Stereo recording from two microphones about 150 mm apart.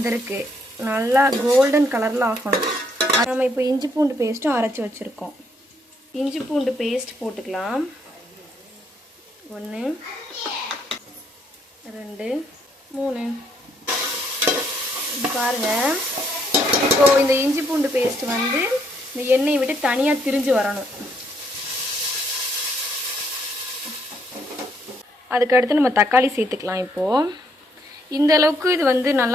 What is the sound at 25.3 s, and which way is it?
Speech, 15° right (ahead or behind).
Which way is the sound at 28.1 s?
25° right (ahead or behind).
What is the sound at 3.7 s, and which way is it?
Speech, 25° right (ahead or behind).